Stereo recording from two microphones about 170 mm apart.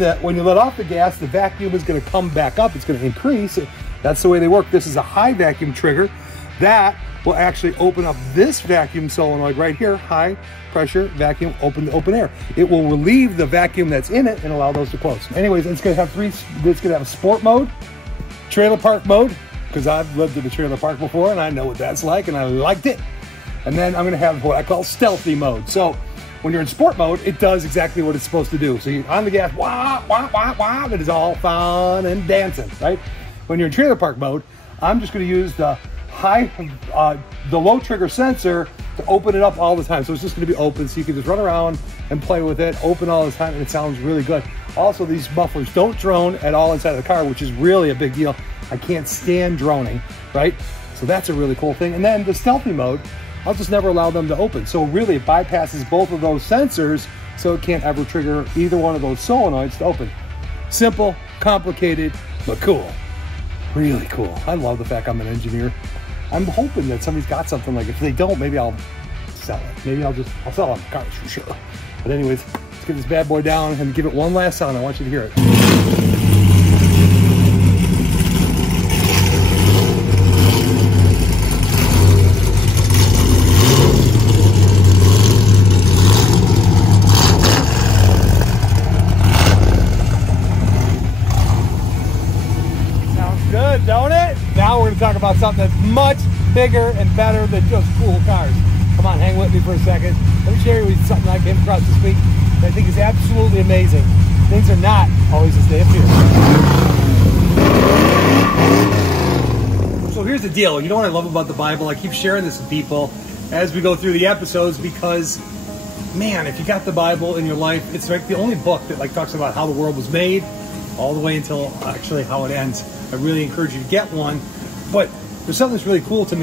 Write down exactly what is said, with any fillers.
that when you let off the gas, the vacuum is going to come back up. It's going to increase. That's the way they work. This is a high vacuum trigger. That will actually open up this vacuum solenoid right here, high pressure vacuum, open to open air. It will relieve the vacuum that's in it and allow those to close. Anyways, it's going to have three, it's going to have a sport mode, trailer park mode, because I've lived in a trailer park before and I know what that's like and I liked it. And then I'm going to have what I call stealthy mode. So when you're in sport mode, it does exactly what it's supposed to do. So you're on the gas, wah, wah, wah, wah, it is all fun and dancing, right? When you're in trailer park mode, I'm just going to use the high, uh, the low trigger sensor to open it up all the time. So it's just going to be open, so you can just run around and play with it, open all the time, and it sounds really good. Also, these mufflers don't drone at all inside of the car, which is really a big deal. I can't stand droning, right? So that's a really cool thing. And then the stealthy mode, I'll just never allow them to open. So really it bypasses both of those sensors, so it can't ever trigger either one of those solenoids to open. Simple, complicated, but cool. Really cool. I love the fact I'm an engineer. I'm hoping that somebody's got something like it. If they don't, maybe I'll sell it. Maybe I'll just, I'll sell them cars for sure. But anyways, let's get this bad boy down and give it one last sound. I want you to hear it. Sounds good, don't it? Now we're going to talk about something that's much bigger and better than just cool cars. Come on, hang with me for a second. Let me share with you something I came across this week that I think is absolutely amazing. Things are not always as they appear. So here's the deal. You know what I love about the Bible? I keep sharing this with people as we go through the episodes because, man, if you got the Bible in your life, it's like the only book that like talks about how the world was made all the way until actually how it ends. I really encourage you to get one. But there's something that's really cool to me.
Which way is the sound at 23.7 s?
Centre (ahead or behind).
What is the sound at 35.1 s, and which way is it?
Speech, 5° left (ahead or behind).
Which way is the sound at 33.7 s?
40° left (ahead or behind).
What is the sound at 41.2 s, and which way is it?
Speech, centre (ahead or behind).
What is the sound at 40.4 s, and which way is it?
Music, 40° left (ahead or behind).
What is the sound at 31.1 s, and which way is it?
Speech, centre (ahead or behind).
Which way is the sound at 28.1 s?
Centre (ahead or behind).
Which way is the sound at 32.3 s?
Centre (ahead or behind).